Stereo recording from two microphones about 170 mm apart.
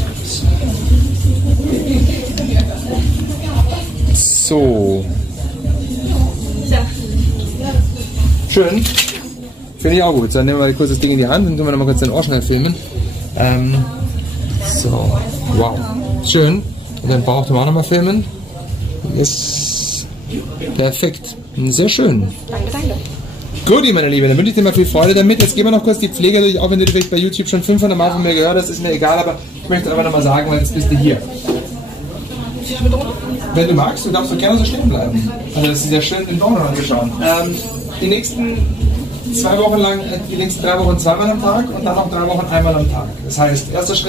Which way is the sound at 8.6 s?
25° left (ahead or behind).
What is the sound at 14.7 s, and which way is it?
Speech, 20° left (ahead or behind).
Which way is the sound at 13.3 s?
50° left (ahead or behind).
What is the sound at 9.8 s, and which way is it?
Speech, 15° left (ahead or behind).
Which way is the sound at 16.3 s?
30° left (ahead or behind).